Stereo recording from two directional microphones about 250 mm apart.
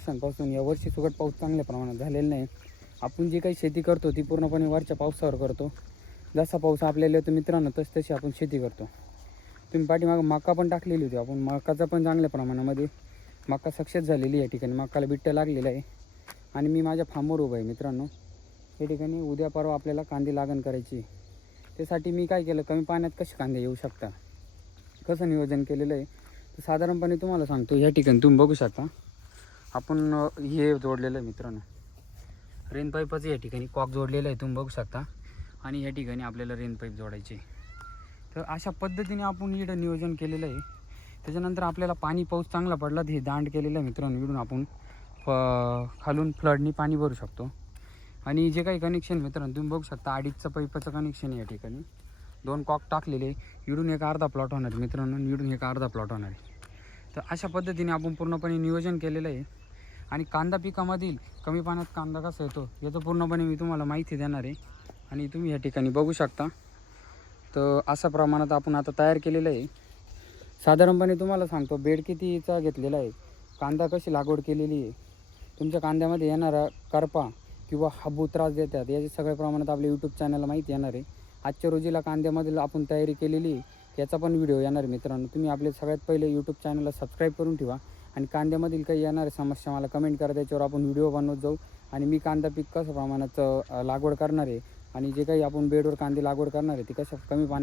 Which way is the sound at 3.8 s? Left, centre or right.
Left.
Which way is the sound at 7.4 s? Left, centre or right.
Left.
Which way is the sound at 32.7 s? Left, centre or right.
Centre.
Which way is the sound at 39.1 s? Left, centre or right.
Centre.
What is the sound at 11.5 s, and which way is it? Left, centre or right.
Speech, left.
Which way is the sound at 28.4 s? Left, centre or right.
Left.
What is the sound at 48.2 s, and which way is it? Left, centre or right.
Speech, centre.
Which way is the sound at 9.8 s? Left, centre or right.
Left.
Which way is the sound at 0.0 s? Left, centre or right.
Centre.